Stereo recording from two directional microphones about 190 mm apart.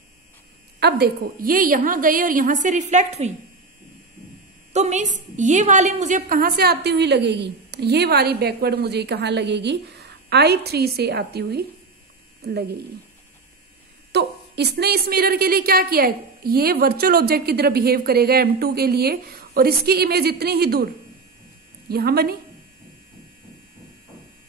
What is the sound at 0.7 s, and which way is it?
A woman's voice, 60° right (ahead or behind).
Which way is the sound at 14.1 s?
60° right (ahead or behind).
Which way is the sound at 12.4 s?
55° right (ahead or behind).